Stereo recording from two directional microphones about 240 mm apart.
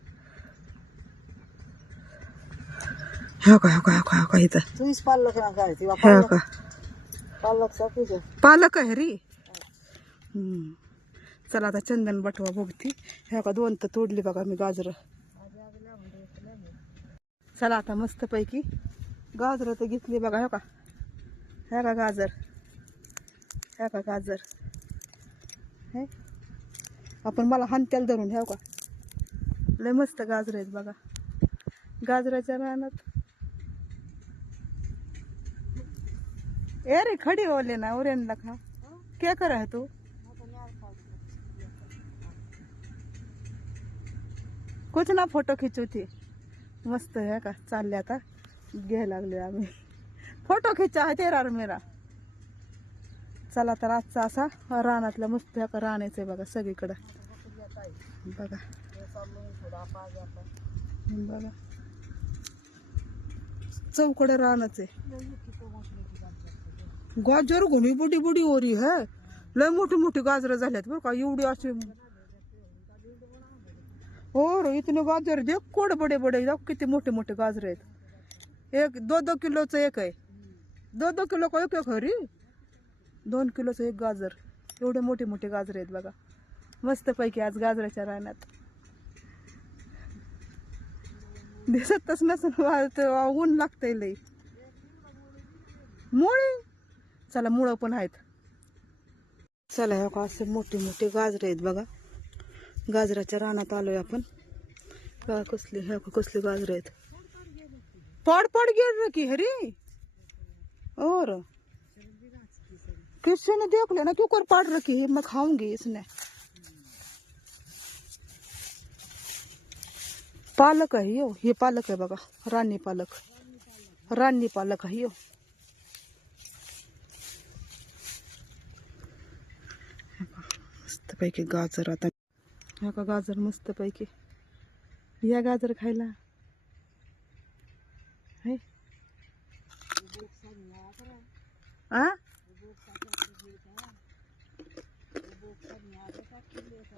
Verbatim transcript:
हो का हो का हो का हो का इथं तुम्हीच पालक ना काय ती हो का पालक साकीच पालक आहे रे. हम्म चला आता चंदन बटवा बघती. हे का दोन तर तोडली बघा मी गाजर. चला आता मस्त पैकी गाजर तर घेतली बघा. हो का हे का गाजर हे का गाजर हे आपण मला हानत्याला धरून ठेव का. लय मस्त गाजर आहेत बघा गाजराच्या रानात. ए रे खडी ओले ना उरेनला खा क्या कर है तू. कुछ ना फोटो खिंचू थी मस्त है का. चालले आता घ्यायला लागले आम्ही फोटो खिचा आहे तेरा मेरा. चला तर आजचा असा रानातला मस्त का रानाच आहे बघा सगळीकडं बघा बघा चौकड रानच आहे. गाजर घोणी बुडी बुडी ओरी है लय मोठी मोठी गाजर झाल्यात बरं का. एवढी अशी हो रो इतने गाजर देख कोड बडे बडे किती मोठे मोठे गाजर आहेत. एक दो दो किलोचं एक आहे. दो दो किलो का एक एक हरी दोन किलोचं एक गाजर. एवढे मोठे मोठे गाजर आहेत बघा मस्त पैकी आज गाजराच्या रानात. दिसतच नसून ऊन लागतंय लई. मुळे चला मुळं पण आहेत. चला हे का असे मोठे मोठे गाजर आहेत बघा. गाजराच्या रानात आलोय आपण. बघा कसले हे कसले गाजर आहेत. पड पड गेल की हरी और किसी ने देख लेना क्यों कर पड़ रखी है. मैं खाऊंगी इसने. पालक है यो हे पालक है बघा रानी पालक रानी पालक है यो. मस्त पैकी गाजर आता ह्या का गाजर मस्त पैकी. या गाजर खायला है आ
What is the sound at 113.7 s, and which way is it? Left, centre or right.
Speech, centre.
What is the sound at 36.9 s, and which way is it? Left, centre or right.
Speech, centre.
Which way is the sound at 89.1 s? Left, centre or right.
Right.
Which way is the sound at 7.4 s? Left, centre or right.
Centre.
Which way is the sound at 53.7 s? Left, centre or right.
Centre.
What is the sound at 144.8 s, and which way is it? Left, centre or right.
Pig, centre.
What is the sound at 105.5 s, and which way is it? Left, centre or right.
Speech, centre.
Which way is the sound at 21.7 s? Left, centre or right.
Centre.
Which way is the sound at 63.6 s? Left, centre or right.
Left.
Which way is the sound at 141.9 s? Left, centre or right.
Centre.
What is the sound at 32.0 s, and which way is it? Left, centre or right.
Speech, centre.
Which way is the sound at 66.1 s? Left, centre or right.
Right.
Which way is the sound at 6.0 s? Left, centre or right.
Centre.